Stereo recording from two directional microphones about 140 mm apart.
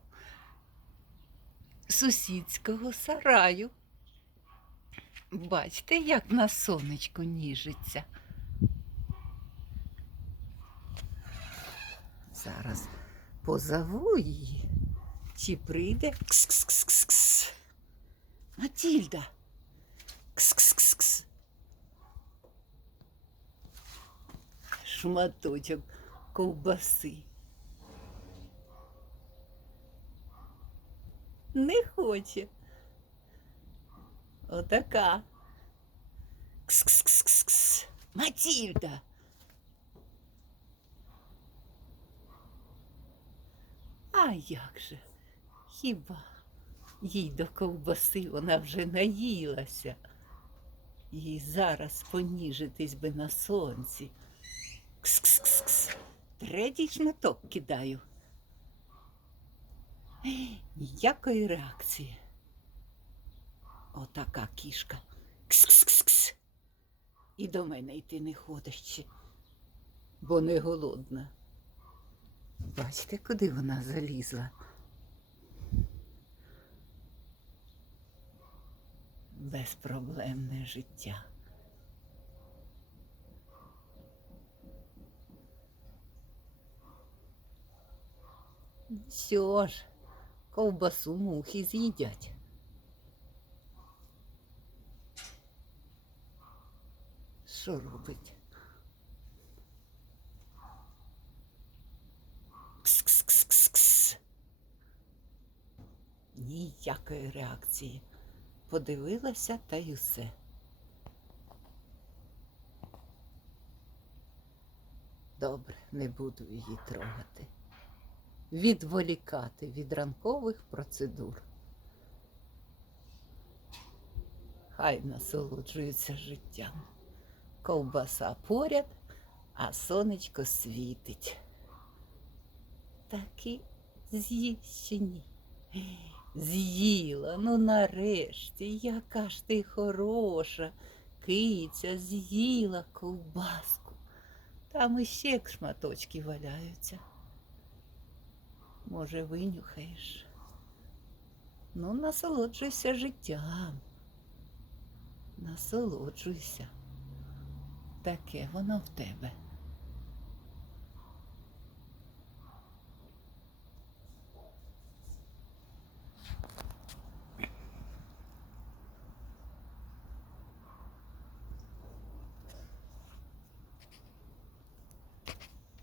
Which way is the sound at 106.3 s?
45° right (ahead or behind).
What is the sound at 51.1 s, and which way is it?
A woman's voice, 50° right (ahead or behind).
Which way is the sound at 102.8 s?
50° right (ahead or behind).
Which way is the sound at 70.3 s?
40° right (ahead or behind).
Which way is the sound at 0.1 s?
25° right (ahead or behind).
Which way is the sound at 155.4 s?
45° right (ahead or behind).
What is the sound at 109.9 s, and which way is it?
Speech, 40° right (ahead or behind).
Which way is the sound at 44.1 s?
60° right (ahead or behind).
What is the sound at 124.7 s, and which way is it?
Speech, 40° right (ahead or behind).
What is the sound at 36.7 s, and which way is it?
Spray, 55° right (ahead or behind).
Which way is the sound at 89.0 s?
35° right (ahead or behind).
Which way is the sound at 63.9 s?
45° right (ahead or behind).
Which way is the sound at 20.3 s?
40° right (ahead or behind).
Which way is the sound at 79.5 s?
55° right (ahead or behind).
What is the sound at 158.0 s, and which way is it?
Speech, 50° right (ahead or behind).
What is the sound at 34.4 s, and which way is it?
Speech, 50° right (ahead or behind).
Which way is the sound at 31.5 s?
55° right (ahead or behind).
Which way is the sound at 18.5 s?
65° right (ahead or behind).